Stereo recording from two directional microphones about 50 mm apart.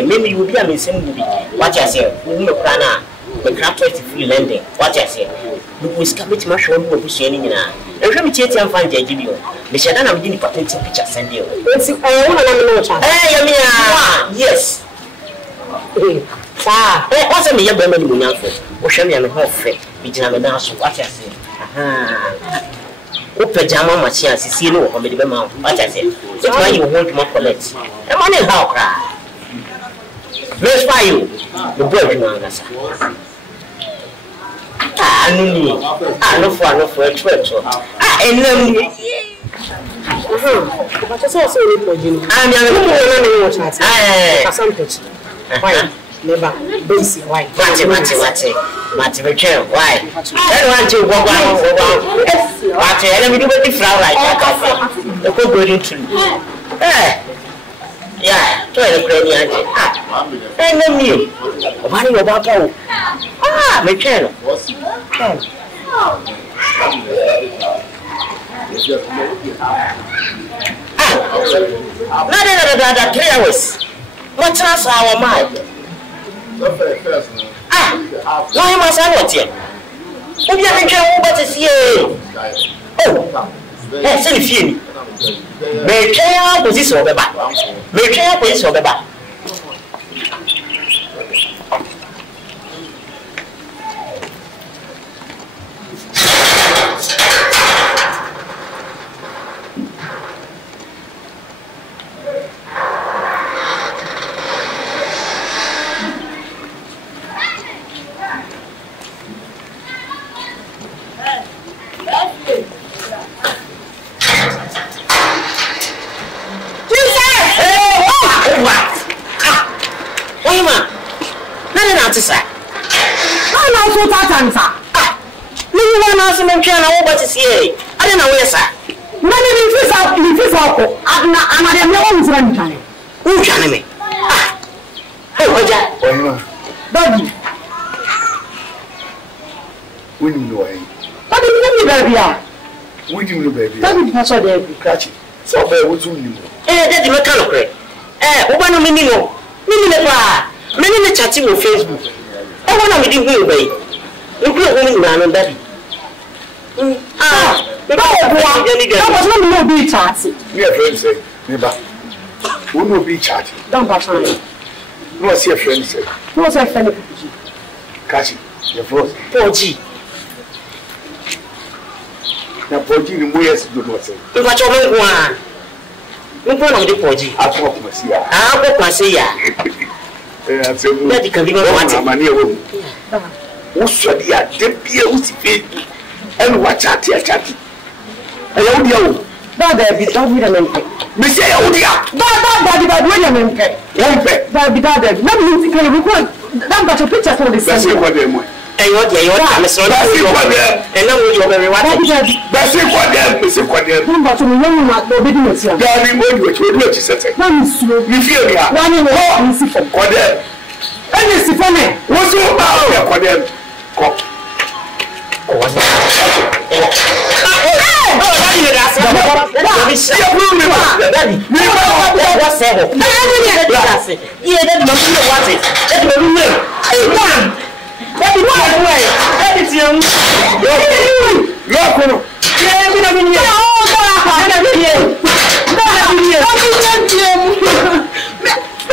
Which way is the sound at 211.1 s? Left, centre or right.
Centre.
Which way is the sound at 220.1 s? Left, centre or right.
Centre.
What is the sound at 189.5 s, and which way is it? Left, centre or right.
Speech, right.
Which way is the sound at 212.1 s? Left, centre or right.
Centre.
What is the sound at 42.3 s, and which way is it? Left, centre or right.
A man's voice, centre.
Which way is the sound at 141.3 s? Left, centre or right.
Centre.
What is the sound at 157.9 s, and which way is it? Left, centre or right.
A man's voice, right.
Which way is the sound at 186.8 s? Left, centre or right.
Left.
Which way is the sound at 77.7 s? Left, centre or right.
Centre.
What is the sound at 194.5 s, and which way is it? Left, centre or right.
A man's voice, right.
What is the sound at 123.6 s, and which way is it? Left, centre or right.
Speech, right.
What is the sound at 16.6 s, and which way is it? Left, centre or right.
A woman's voice, centre.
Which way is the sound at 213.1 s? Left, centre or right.
Left.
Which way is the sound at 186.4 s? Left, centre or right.
Centre.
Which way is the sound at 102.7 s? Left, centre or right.
Centre.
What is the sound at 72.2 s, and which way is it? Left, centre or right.
A man's voice, centre.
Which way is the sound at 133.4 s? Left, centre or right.
Centre.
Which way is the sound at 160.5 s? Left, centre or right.
Left.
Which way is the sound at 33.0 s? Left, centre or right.
Left.